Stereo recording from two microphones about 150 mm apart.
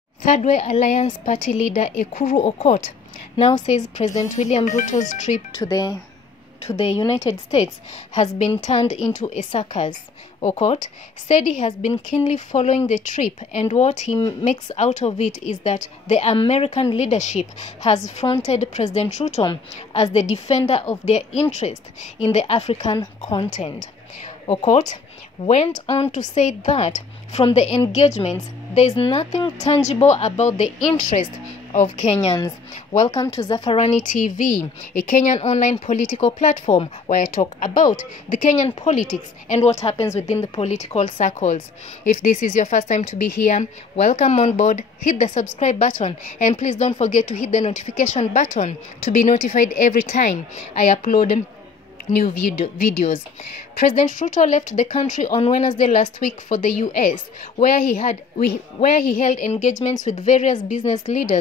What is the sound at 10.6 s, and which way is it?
A woman's voice, 50° left (ahead or behind).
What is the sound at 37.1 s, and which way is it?
Speech, 60° left (ahead or behind).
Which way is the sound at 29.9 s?
45° left (ahead or behind).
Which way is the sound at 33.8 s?
55° left (ahead or behind).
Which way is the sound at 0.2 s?
55° left (ahead or behind).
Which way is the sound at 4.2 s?
50° left (ahead or behind).